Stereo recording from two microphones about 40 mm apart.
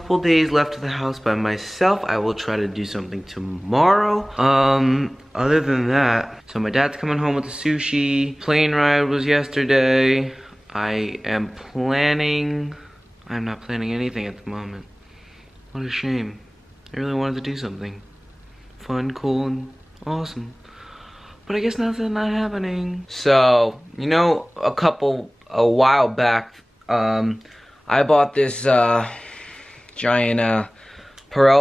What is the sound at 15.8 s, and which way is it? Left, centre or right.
Speech, centre.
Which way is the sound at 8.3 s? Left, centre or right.
Centre.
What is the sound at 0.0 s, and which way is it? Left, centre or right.
Speech, centre.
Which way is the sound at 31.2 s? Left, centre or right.
Centre.